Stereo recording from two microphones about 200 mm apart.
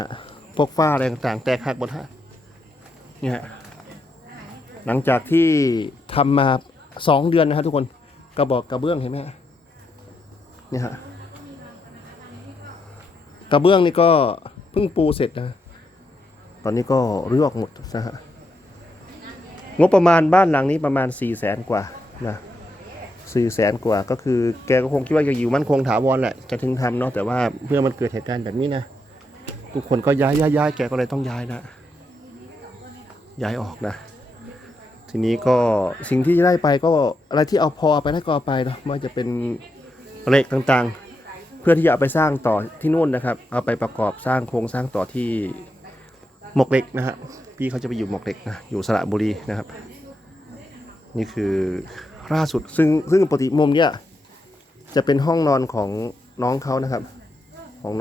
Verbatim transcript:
พวกฝ้าอะไรต่างๆแตกหักหมดฮะเนี่ยหลังจากที่ทำมาสองเดือนนะฮะทุกคนกระบอกกระเบื้องเห็นไหมเนี่ยฮะกระเบื้องนี่ก็เพิ่งปูเสร็จนะตอนนี้ก็รื้อออกหมดนะฮะงบประมาณบ้านหลังนี้ประมาณสี่แสนกว่านะสี่แสนกว่าก็คือแกก็คงคิดว่าจะอยู่มั่นคงถาวรแหละจะถึงทำเนาะแต่ว่าเพื่อมันเกิดเหตุการณ์แบบนี้นะทุกคนก็ย้ายย้ายย้ายแกก็เลยต้องย้ายนะย้ายออกนะทีนี้ก็สิ่งที่ได้ไปก็อะไรที่เอาพอไปได้ก็เอาไปเนาะไม่ว่าจะเป็นเหล็กต่างๆเพื่อที่จะเอาไปสร้างต่อที่นู่นนะครับเอาไปประกอบสร้างโครงสร้างต่อที่หมกเหล็กนะฮะพี่เขาจะไปอยู่หมกเหล็กนะอยู่สระบุรีนะครับนี่คือล่าสุดซึ่งซึ่งปกติมุมเนี้ยจะเป็นห้องนอนของน้องเขานะครับ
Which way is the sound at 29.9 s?
10° right (ahead or behind).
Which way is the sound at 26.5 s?
10° left (ahead or behind).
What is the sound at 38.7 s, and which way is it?
Speech, 25° left (ahead or behind).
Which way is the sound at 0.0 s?
25° left (ahead or behind).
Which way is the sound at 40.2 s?
5° left (ahead or behind).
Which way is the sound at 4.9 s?
10° left (ahead or behind).